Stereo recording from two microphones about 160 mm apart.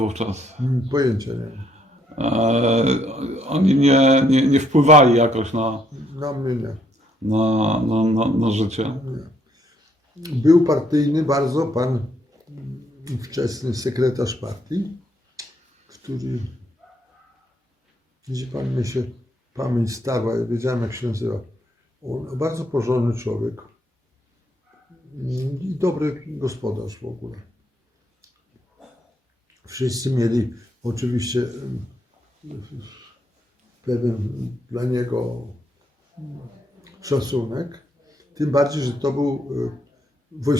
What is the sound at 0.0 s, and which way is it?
Speech, 45° right (ahead or behind).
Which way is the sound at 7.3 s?
45° right (ahead or behind).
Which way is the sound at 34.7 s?
25° right (ahead or behind).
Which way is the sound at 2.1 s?
45° right (ahead or behind).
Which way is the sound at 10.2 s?
20° right (ahead or behind).